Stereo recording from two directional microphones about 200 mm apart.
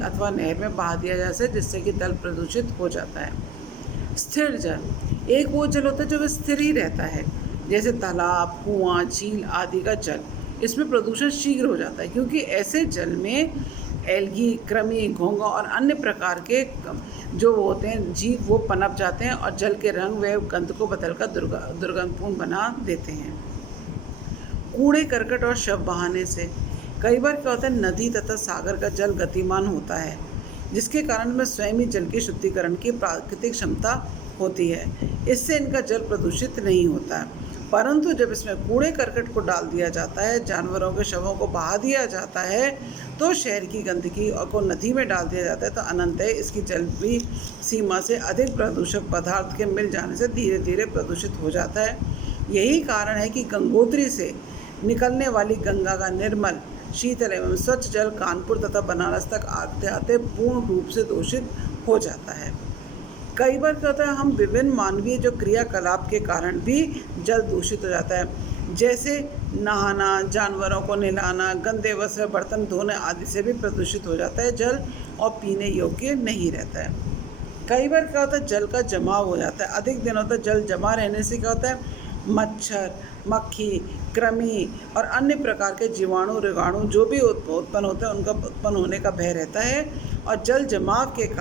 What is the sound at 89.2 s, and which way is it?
A man's voice, 5° left (ahead or behind).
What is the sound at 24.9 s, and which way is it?
A man's voice, 5° left (ahead or behind).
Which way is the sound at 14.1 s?
5° left (ahead or behind).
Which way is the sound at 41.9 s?
5° left (ahead or behind).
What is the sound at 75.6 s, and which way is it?
A man's voice, 35° right (ahead or behind).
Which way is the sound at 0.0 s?
5° left (ahead or behind).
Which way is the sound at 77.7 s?
10° left (ahead or behind).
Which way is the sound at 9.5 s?
5° left (ahead or behind).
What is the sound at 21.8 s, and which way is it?
Speech, 5° left (ahead or behind).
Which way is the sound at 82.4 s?
5° left (ahead or behind).